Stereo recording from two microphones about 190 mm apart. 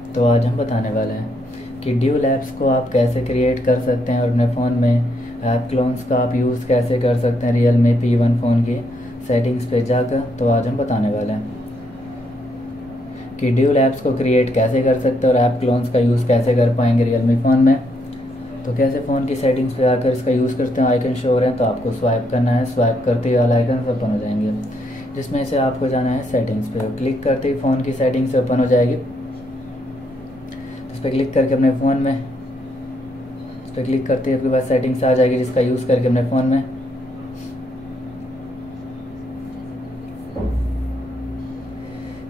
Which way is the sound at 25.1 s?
35° left (ahead or behind).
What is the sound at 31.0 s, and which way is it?
Speech, 35° left (ahead or behind).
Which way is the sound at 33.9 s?
45° left (ahead or behind).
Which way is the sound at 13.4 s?
40° left (ahead or behind).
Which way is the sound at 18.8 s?
40° left (ahead or behind).